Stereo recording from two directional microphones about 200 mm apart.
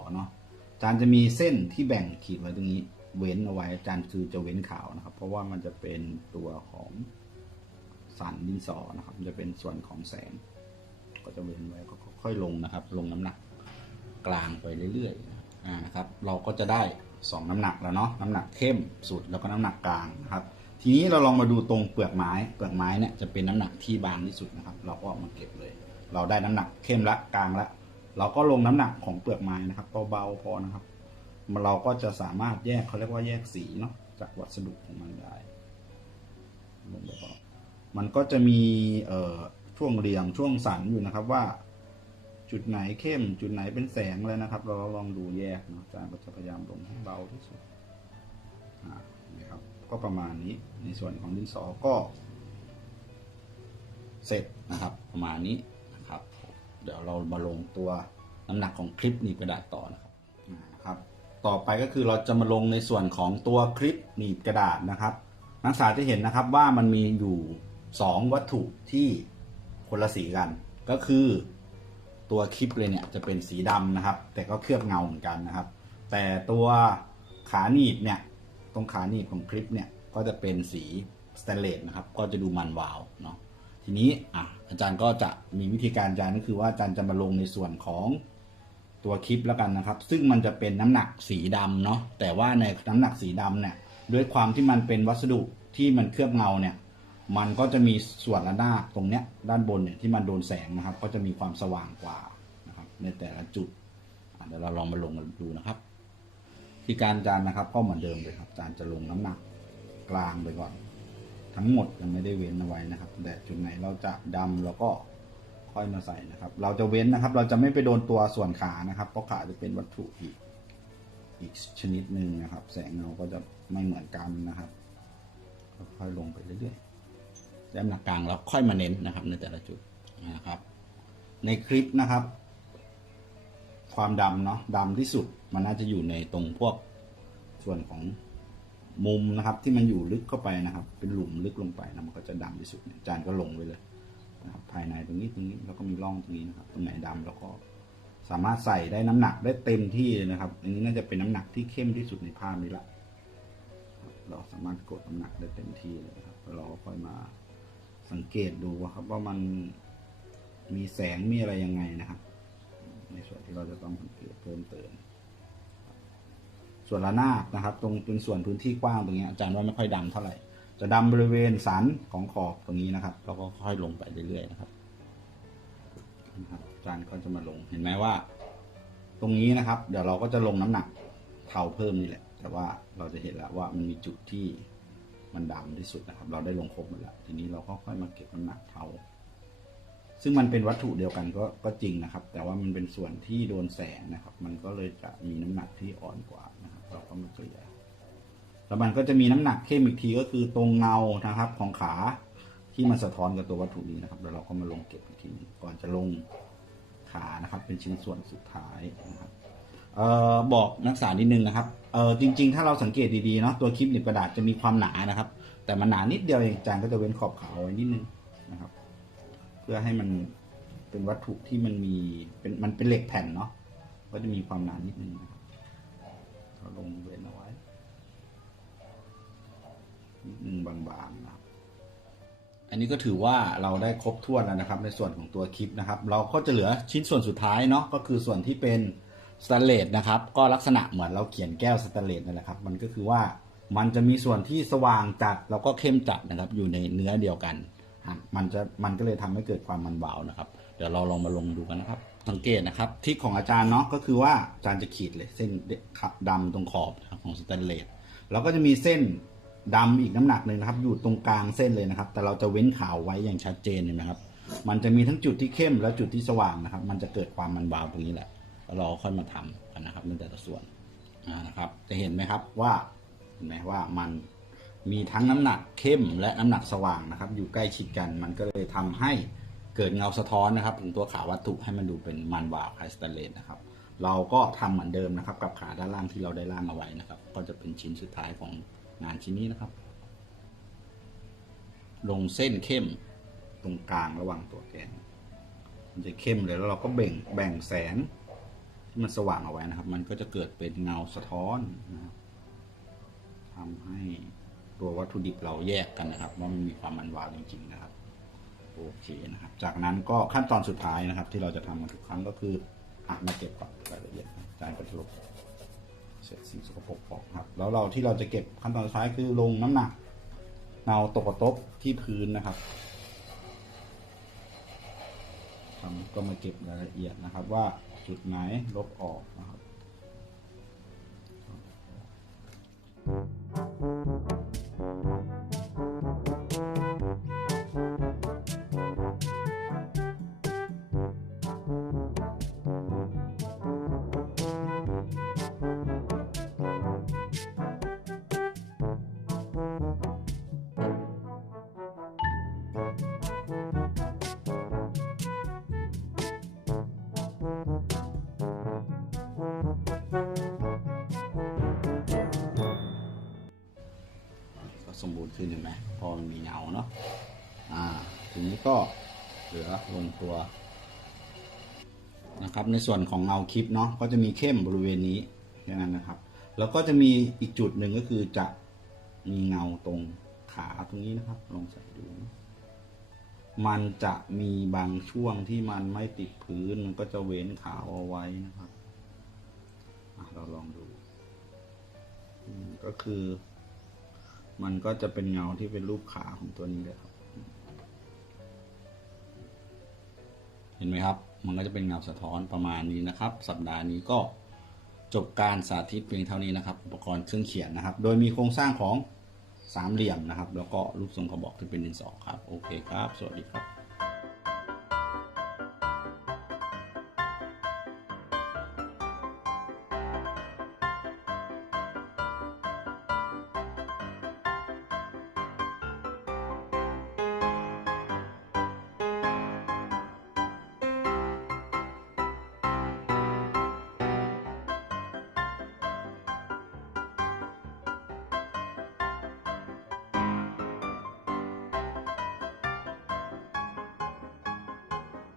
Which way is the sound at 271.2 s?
30° right (ahead or behind).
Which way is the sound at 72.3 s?
25° right (ahead or behind).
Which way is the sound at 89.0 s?
30° right (ahead or behind).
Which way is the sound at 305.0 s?
30° right (ahead or behind).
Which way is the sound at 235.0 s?
20° right (ahead or behind).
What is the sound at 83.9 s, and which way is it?
Speech, 20° right (ahead or behind).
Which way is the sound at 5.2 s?
15° right (ahead or behind).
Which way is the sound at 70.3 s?
20° right (ahead or behind).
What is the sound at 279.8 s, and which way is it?
Speech, 25° right (ahead or behind).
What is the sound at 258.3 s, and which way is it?
Speech, 25° right (ahead or behind).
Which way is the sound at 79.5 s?
20° right (ahead or behind).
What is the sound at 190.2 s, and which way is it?
Speech, 20° right (ahead or behind).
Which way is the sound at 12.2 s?
25° right (ahead or behind).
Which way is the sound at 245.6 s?
25° right (ahead or behind).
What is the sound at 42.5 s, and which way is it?
Speech, 20° right (ahead or behind).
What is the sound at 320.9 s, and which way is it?
Speech, 25° right (ahead or behind).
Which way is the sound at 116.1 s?
25° right (ahead or behind).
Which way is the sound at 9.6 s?
10° right (ahead or behind).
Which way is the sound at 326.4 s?
30° right (ahead or behind).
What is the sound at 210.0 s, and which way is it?
Speech, 20° right (ahead or behind).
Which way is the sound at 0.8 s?
20° right (ahead or behind).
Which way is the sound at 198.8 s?
20° right (ahead or behind).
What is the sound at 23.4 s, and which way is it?
Speech, 25° right (ahead or behind).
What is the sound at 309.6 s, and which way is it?
Speech, 25° right (ahead or behind).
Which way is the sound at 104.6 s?
35° right (ahead or behind).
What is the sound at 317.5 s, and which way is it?
Speech, 25° right (ahead or behind).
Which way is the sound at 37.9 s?
20° right (ahead or behind).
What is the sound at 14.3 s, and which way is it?
Speech, 30° right (ahead or behind).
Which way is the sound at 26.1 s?
25° right (ahead or behind).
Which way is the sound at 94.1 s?
25° right (ahead or behind).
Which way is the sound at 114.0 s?
25° right (ahead or behind).